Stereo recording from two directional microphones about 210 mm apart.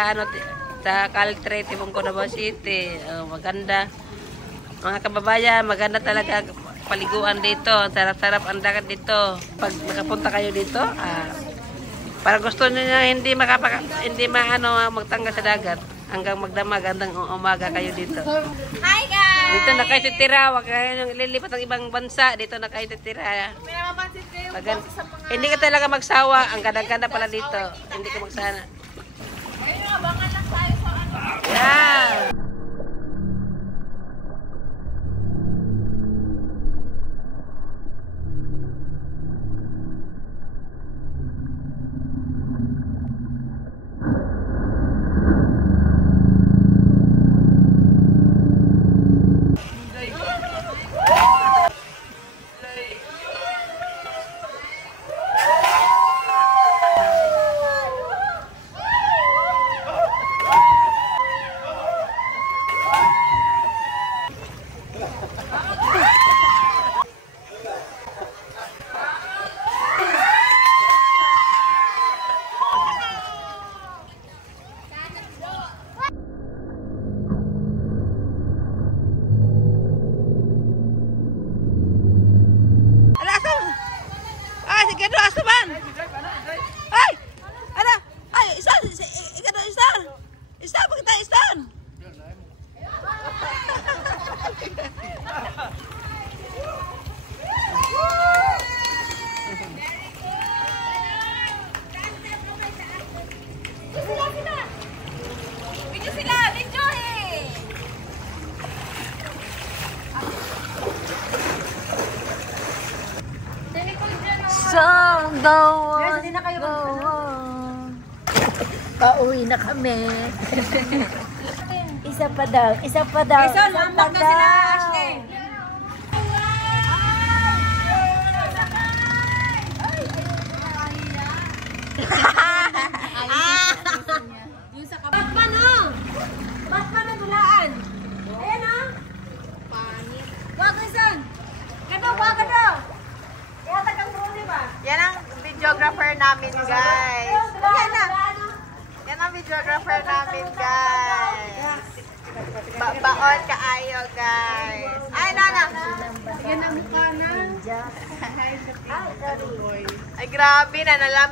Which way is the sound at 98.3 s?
45° right (ahead or behind).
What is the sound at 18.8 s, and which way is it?
A man's voice, 10° right (ahead or behind).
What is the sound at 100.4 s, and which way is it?
Run, 35° right (ahead or behind).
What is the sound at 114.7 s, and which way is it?
Music, 5° left (ahead or behind).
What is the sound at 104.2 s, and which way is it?
Children playing, centre (ahead or behind).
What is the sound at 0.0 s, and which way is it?
A man's voice, centre (ahead or behind).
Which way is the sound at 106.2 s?
Centre (ahead or behind).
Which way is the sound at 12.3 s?
Centre (ahead or behind).